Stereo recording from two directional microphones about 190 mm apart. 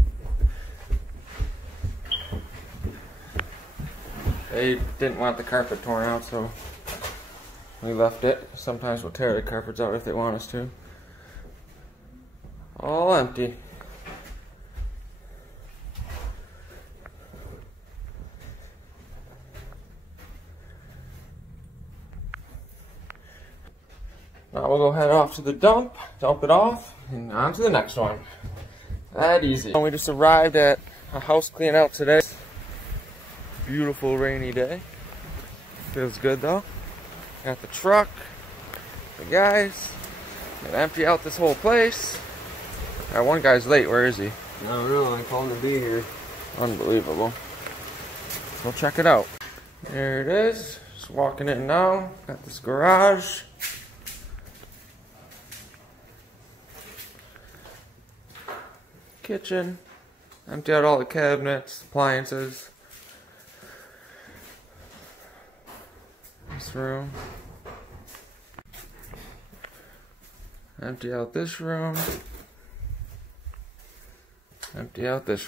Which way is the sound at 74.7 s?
5° left (ahead or behind).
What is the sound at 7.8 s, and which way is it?
Speech, 25° left (ahead or behind).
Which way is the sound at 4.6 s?
5° left (ahead or behind).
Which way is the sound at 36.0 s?
5° left (ahead or behind).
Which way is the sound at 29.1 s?
10° left (ahead or behind).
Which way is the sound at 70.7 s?
Centre (ahead or behind).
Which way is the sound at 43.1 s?
10° left (ahead or behind).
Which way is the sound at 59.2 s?
5° left (ahead or behind).